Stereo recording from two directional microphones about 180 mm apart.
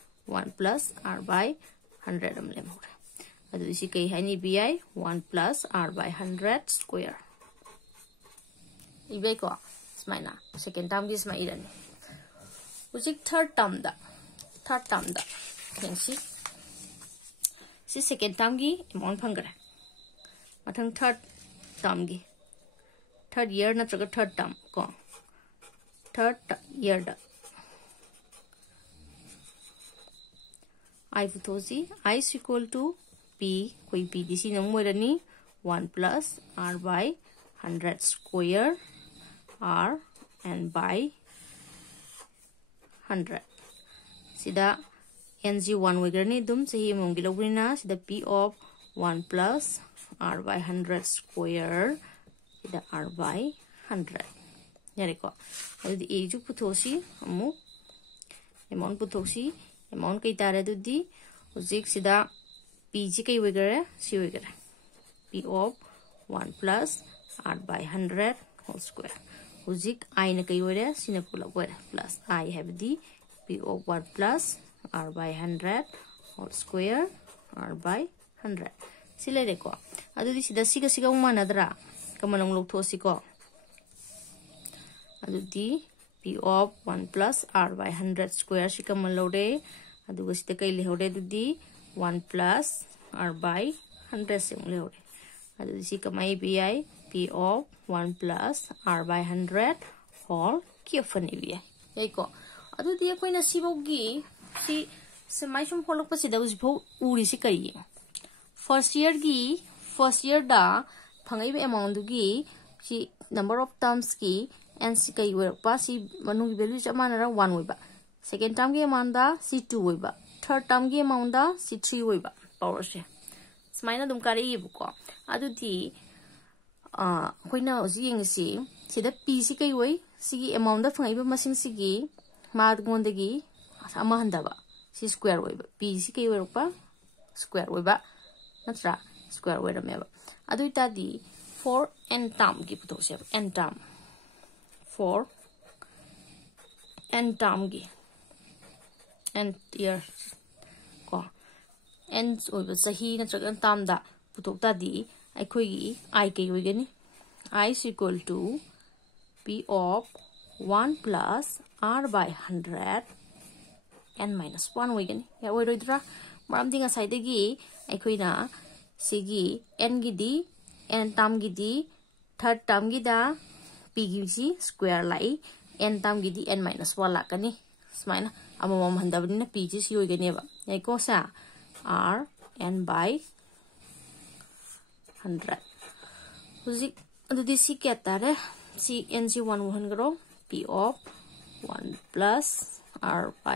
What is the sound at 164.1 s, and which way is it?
A woman's voice, 25° left (ahead or behind).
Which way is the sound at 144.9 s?
35° left (ahead or behind).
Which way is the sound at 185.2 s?
25° left (ahead or behind).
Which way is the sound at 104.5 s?
10° left (ahead or behind).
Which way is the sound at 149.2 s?
35° left (ahead or behind).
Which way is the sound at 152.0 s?
30° left (ahead or behind).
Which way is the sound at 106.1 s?
30° left (ahead or behind).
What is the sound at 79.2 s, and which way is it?
Speech, 40° left (ahead or behind).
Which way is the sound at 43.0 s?
50° left (ahead or behind).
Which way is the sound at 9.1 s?
20° left (ahead or behind).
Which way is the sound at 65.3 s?
45° left (ahead or behind).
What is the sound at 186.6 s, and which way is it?
Speech, 30° left (ahead or behind).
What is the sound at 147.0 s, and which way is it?
Speech, 35° left (ahead or behind).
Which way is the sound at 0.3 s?
50° left (ahead or behind).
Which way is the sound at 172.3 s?
20° left (ahead or behind).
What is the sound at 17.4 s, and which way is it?
Speech, 35° left (ahead or behind).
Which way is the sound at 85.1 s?
45° left (ahead or behind).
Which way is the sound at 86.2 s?
45° left (ahead or behind).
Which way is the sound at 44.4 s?
45° left (ahead or behind).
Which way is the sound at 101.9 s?
20° left (ahead or behind).